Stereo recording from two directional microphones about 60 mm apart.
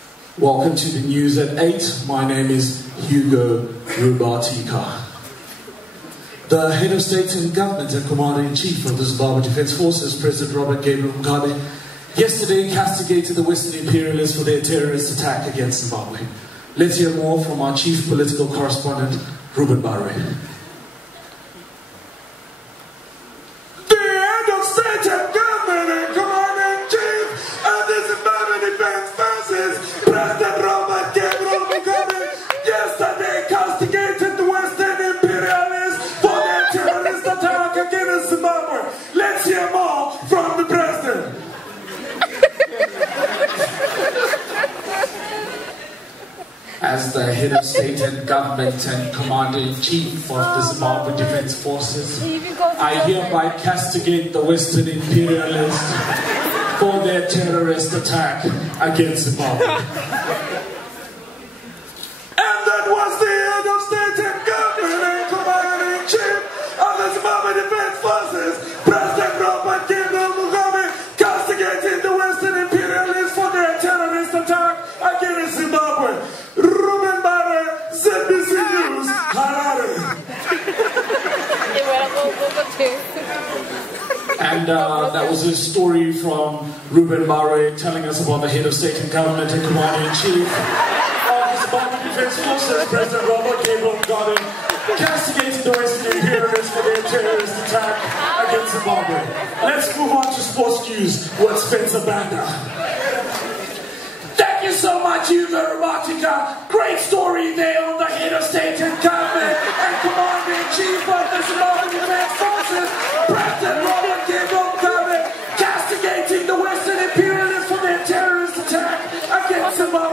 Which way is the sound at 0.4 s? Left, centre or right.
Right.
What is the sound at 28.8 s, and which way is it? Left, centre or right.
Music, centre.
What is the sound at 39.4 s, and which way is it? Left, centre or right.
Music, right.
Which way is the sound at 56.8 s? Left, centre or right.
Centre.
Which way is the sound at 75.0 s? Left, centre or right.
Centre.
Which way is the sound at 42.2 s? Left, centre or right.
Centre.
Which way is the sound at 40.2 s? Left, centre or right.
Centre.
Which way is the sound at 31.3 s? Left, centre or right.
Right.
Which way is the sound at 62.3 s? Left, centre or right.
Centre.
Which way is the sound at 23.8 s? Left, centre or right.
Centre.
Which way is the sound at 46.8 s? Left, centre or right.
Centre.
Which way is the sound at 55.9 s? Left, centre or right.
Centre.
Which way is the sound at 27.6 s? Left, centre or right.
Centre.